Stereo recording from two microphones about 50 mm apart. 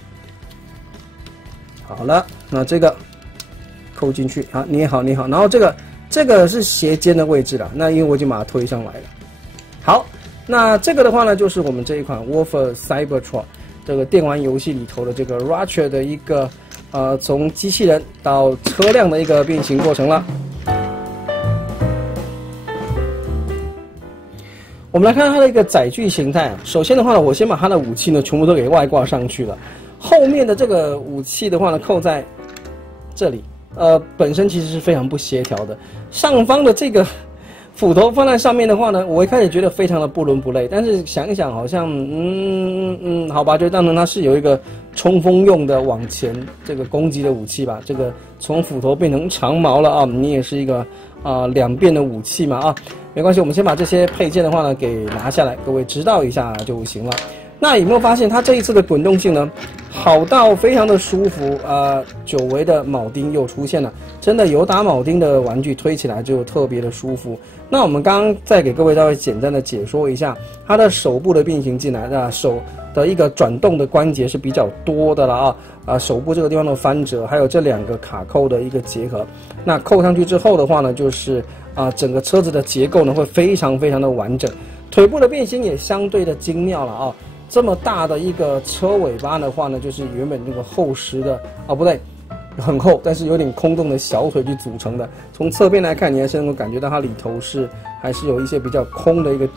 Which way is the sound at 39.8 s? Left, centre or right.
Right.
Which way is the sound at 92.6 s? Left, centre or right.
Right.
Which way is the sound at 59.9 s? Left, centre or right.
Right.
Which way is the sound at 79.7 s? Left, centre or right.
Right.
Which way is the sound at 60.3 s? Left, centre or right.
Right.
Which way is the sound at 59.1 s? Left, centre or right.
Right.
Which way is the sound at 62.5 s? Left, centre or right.
Right.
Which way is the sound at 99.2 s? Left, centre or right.
Right.